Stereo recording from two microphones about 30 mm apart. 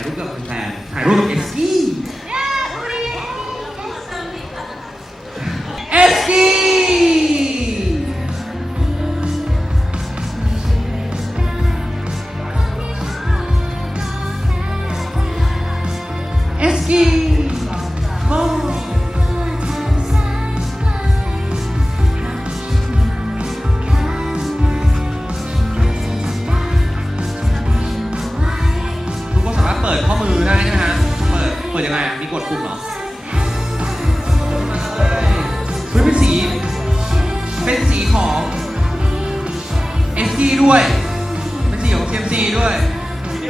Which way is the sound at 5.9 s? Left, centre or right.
Right.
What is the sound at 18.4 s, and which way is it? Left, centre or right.
Music, centre.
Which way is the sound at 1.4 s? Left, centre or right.
Centre.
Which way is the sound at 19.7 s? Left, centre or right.
Centre.